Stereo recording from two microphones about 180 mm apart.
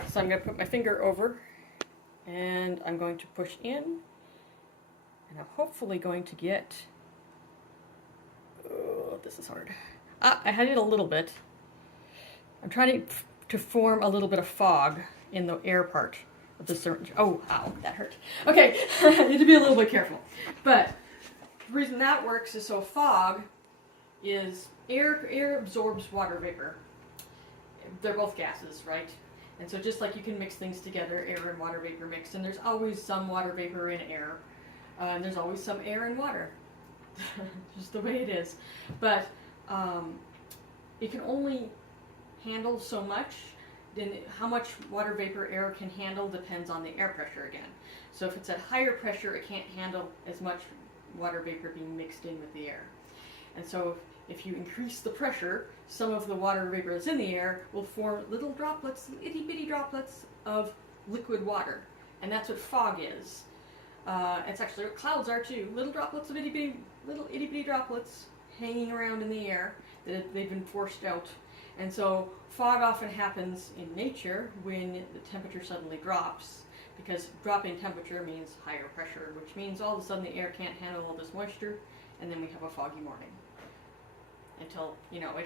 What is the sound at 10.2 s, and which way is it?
Speech, 40° left (ahead or behind).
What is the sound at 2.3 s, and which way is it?
Speech, 45° left (ahead or behind).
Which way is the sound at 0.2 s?
60° left (ahead or behind).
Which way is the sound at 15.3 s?
40° left (ahead or behind).